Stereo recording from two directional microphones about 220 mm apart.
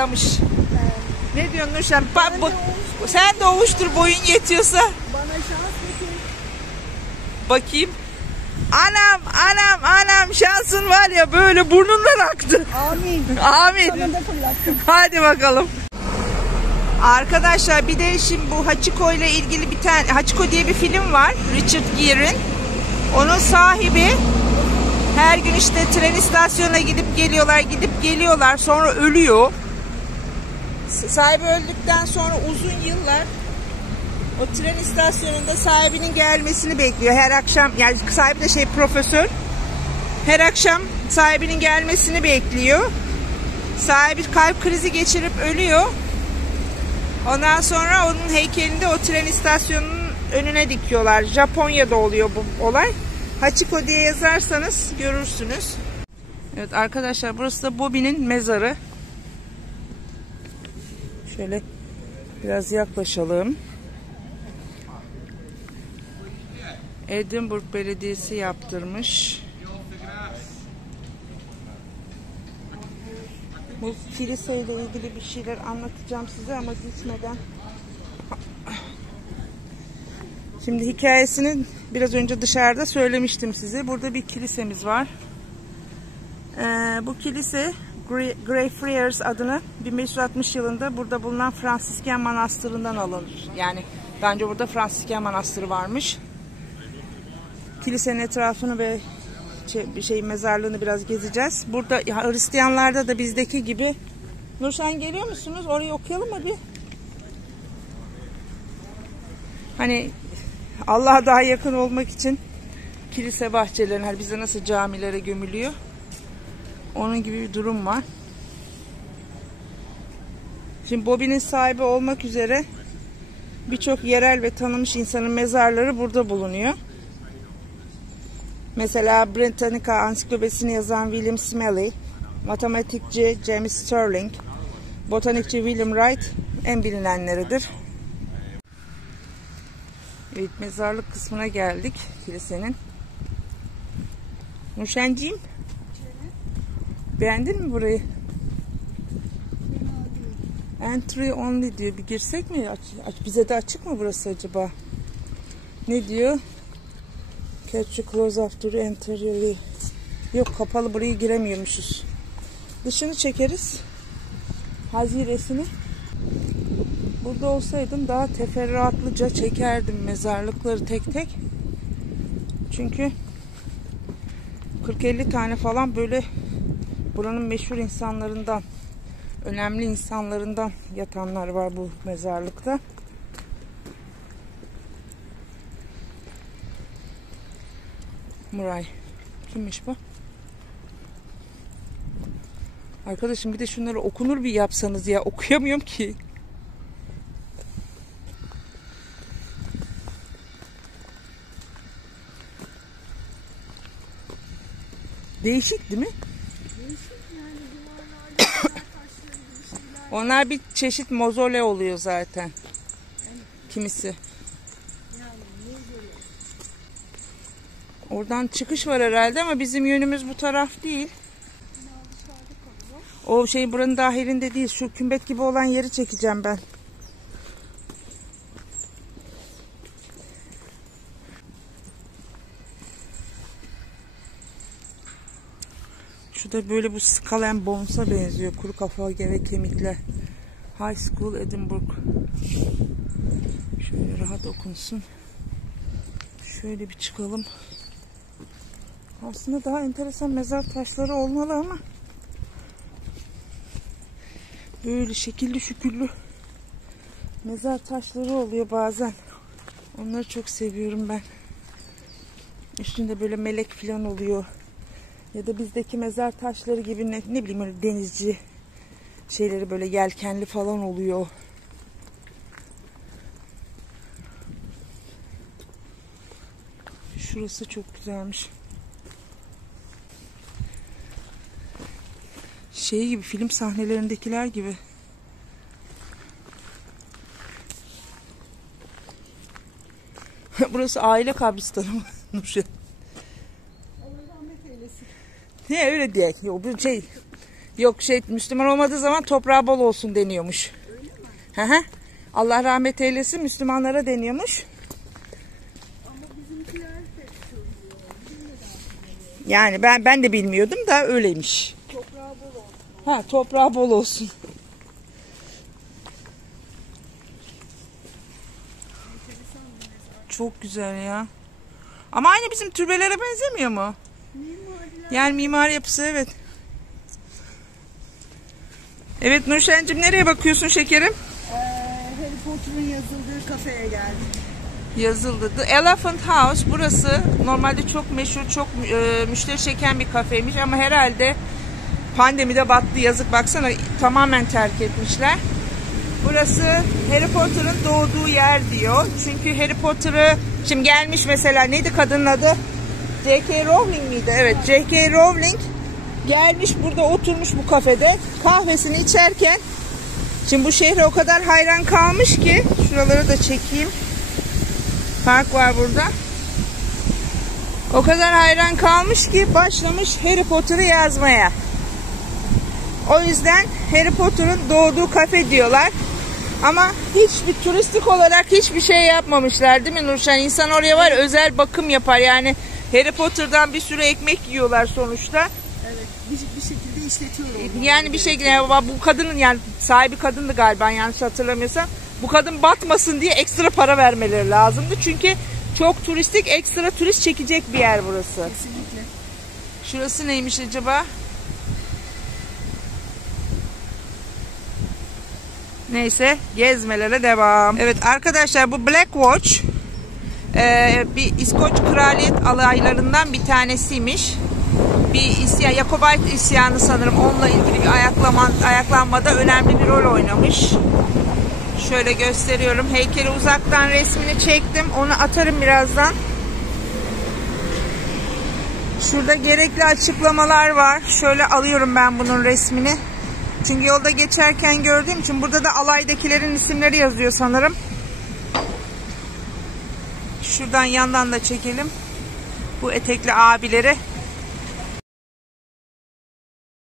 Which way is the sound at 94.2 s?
5° right (ahead or behind).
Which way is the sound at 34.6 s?
30° left (ahead or behind).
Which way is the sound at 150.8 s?
15° right (ahead or behind).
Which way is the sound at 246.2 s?
10° right (ahead or behind).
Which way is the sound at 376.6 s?
15° right (ahead or behind).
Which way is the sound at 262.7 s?
Centre (ahead or behind).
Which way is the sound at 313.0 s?
25° left (ahead or behind).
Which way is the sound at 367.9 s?
Centre (ahead or behind).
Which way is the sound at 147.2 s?
10° right (ahead or behind).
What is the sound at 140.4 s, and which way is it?
Speech, 10° right (ahead or behind).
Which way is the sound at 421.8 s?
Centre (ahead or behind).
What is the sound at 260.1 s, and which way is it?
Speech, centre (ahead or behind).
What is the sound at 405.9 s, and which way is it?
Speech, 5° right (ahead or behind).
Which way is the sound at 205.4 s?
10° left (ahead or behind).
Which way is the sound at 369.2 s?
15° right (ahead or behind).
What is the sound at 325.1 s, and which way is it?
A woman's voice, 5° left (ahead or behind).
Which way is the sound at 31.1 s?
15° left (ahead or behind).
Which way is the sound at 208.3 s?
Centre (ahead or behind).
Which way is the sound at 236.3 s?
5° right (ahead or behind).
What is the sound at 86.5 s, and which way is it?
A woman's voice, 10° right (ahead or behind).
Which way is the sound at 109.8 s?
5° right (ahead or behind).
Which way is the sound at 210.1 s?
5° left (ahead or behind).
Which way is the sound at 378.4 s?
Centre (ahead or behind).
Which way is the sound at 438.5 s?
25° left (ahead or behind).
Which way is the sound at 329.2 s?
5° right (ahead or behind).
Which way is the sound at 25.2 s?
Centre (ahead or behind).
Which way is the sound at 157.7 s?
15° right (ahead or behind).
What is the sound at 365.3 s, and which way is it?
Speech, 5° left (ahead or behind).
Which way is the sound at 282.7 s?
Centre (ahead or behind).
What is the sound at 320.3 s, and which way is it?
A woman's voice, centre (ahead or behind).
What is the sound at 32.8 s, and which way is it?
Speech, 40° left (ahead or behind).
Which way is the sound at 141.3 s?
10° right (ahead or behind).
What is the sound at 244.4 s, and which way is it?
Speech, centre (ahead or behind).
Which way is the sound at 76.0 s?
Centre (ahead or behind).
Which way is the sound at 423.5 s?
5° right (ahead or behind).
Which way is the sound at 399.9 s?
Centre (ahead or behind).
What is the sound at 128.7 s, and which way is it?
Speech, 20° right (ahead or behind).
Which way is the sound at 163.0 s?
25° right (ahead or behind).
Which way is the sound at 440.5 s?
5° right (ahead or behind).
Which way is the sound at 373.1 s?
15° right (ahead or behind).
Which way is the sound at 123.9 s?
15° right (ahead or behind).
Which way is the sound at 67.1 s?
5° right (ahead or behind).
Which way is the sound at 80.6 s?
10° right (ahead or behind).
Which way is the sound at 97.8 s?
15° right (ahead or behind).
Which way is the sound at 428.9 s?
15° right (ahead or behind).